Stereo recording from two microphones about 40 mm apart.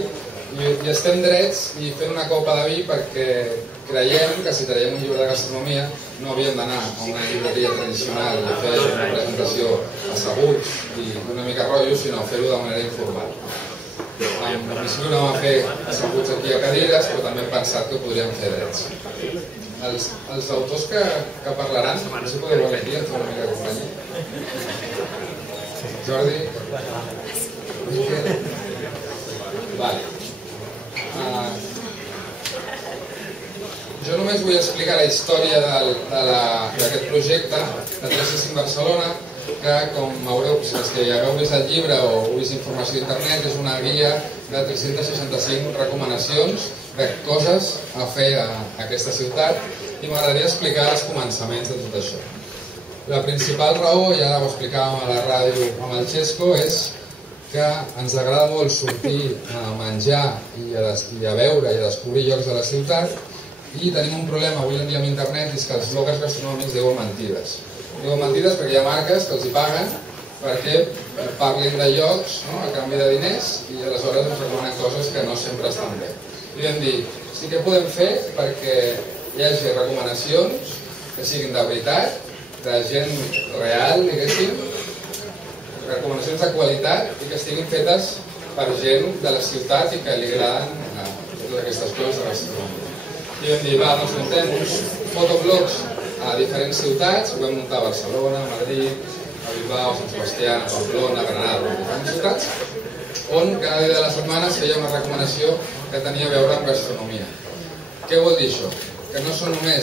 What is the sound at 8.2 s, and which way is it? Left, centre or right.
A man's voice, centre.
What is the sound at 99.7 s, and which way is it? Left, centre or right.
A man's voice, centre.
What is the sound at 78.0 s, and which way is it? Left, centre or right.
Speech, centre.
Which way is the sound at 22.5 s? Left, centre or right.
Left.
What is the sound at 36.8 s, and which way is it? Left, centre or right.
A man's voice, centre.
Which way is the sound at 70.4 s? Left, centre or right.
Centre.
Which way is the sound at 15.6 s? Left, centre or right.
Left.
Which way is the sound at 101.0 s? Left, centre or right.
Centre.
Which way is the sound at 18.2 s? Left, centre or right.
Centre.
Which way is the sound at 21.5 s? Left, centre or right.
Centre.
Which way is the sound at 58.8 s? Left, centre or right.
Centre.